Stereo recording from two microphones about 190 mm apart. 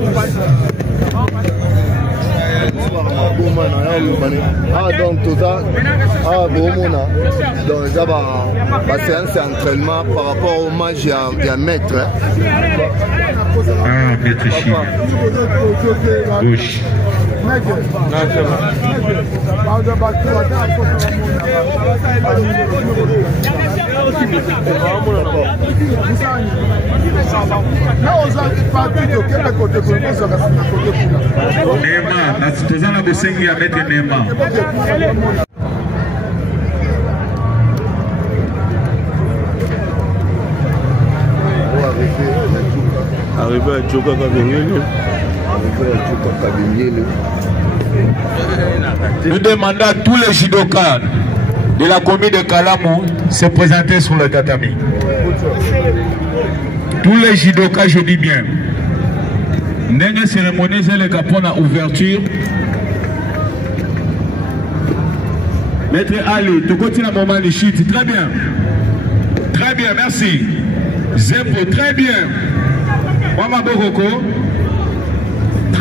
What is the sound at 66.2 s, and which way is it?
A man's voice, 15° right (ahead or behind).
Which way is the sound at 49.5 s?
Centre (ahead or behind).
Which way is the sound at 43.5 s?
Centre (ahead or behind).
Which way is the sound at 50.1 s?
15° right (ahead or behind).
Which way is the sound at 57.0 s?
45° right (ahead or behind).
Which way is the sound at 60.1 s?
40° right (ahead or behind).